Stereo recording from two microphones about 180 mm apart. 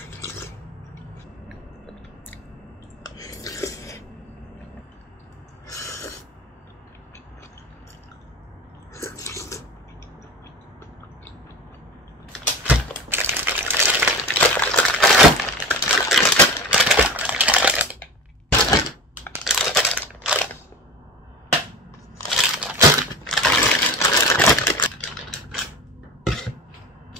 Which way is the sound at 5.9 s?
20° left (ahead or behind).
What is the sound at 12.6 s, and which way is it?
Crushing, 10° right (ahead or behind).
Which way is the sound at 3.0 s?
20° left (ahead or behind).